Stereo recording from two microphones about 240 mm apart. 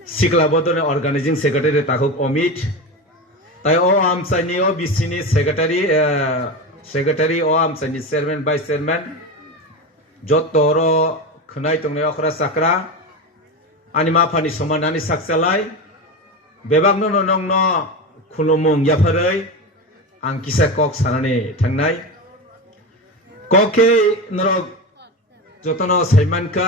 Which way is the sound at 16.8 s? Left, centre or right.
Left.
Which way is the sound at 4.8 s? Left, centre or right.
Left.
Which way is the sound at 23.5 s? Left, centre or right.
Left.